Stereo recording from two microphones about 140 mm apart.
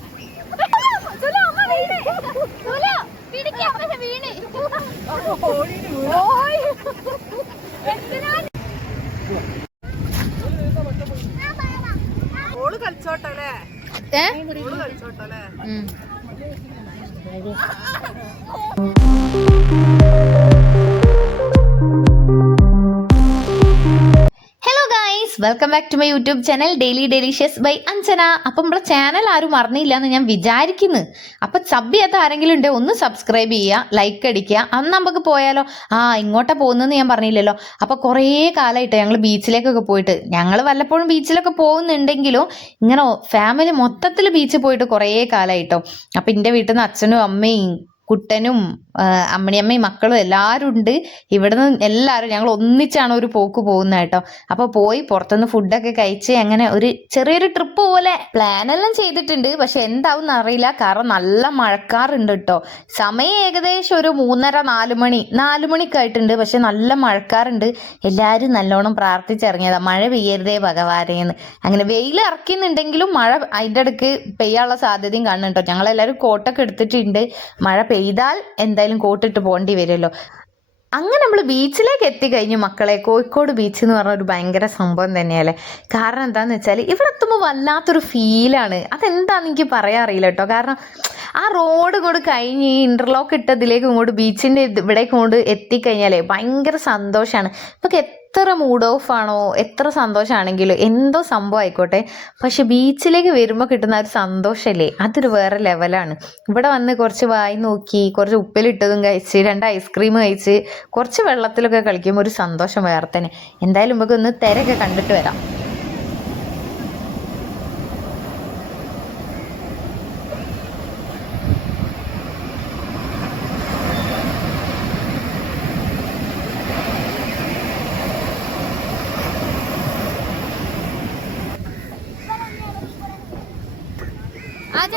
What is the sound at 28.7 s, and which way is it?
A woman's voice, 5° right (ahead or behind).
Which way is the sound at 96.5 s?
10° right (ahead or behind).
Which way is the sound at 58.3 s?
25° left (ahead or behind).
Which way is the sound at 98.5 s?
15° right (ahead or behind).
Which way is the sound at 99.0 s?
5° right (ahead or behind).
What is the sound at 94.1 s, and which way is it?
A woman's voice, 10° left (ahead or behind).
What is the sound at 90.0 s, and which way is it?
Speech, 10° left (ahead or behind).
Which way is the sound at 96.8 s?
5° left (ahead or behind).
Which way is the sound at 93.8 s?
5° right (ahead or behind).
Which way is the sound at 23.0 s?
Centre (ahead or behind).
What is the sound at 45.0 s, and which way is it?
A woman's voice, centre (ahead or behind).